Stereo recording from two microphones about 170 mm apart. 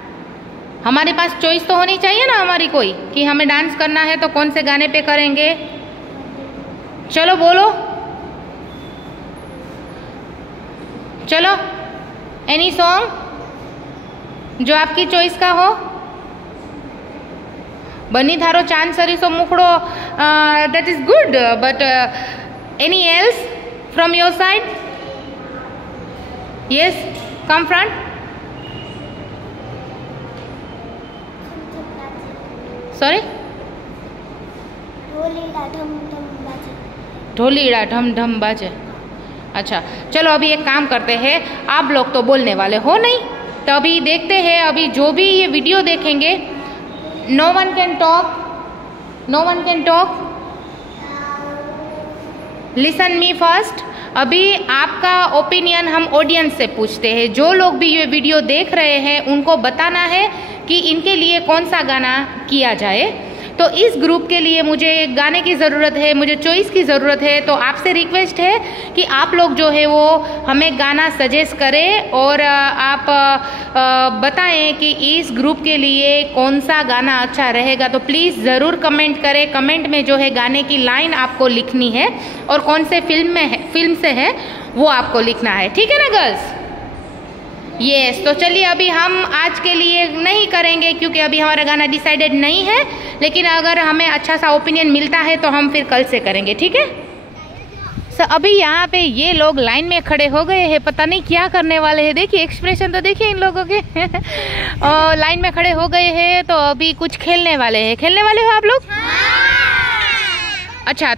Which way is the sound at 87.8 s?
5° left (ahead or behind).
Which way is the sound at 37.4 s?
Centre (ahead or behind).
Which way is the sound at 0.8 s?
5° left (ahead or behind).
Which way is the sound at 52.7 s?
15° left (ahead or behind).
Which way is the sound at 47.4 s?
20° left (ahead or behind).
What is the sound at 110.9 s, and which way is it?
A woman's voice, 5° left (ahead or behind).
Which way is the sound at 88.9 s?
5° left (ahead or behind).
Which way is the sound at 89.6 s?
10° left (ahead or behind).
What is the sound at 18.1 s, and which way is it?
A woman's voice, 10° left (ahead or behind).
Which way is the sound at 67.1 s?
10° left (ahead or behind).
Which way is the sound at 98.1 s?
10° left (ahead or behind).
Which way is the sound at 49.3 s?
25° left (ahead or behind).